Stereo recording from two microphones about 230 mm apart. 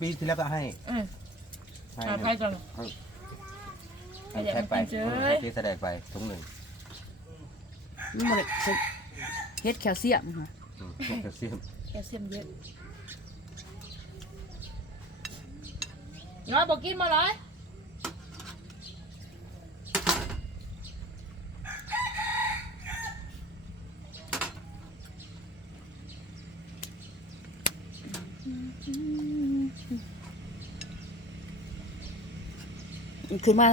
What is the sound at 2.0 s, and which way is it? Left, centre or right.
Speech, right.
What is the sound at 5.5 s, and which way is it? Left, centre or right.
Speech, centre.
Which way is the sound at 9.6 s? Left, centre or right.
Left.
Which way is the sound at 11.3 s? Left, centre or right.
Centre.